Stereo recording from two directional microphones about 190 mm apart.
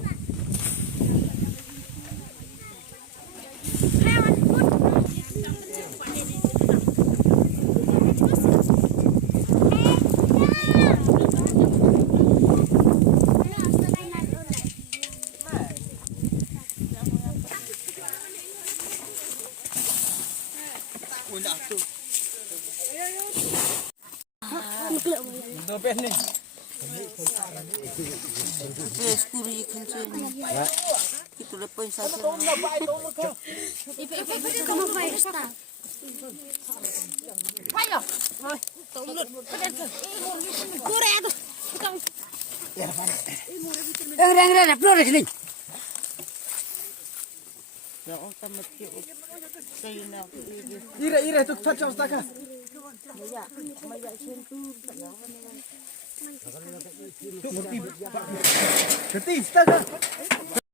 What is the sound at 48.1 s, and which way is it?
Speech, 45° left (ahead or behind).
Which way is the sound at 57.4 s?
50° left (ahead or behind).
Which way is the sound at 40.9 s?
40° right (ahead or behind).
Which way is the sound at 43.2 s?
50° left (ahead or behind).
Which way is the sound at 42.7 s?
25° left (ahead or behind).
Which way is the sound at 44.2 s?
50° left (ahead or behind).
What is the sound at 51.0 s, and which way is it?
Speech, 60° left (ahead or behind).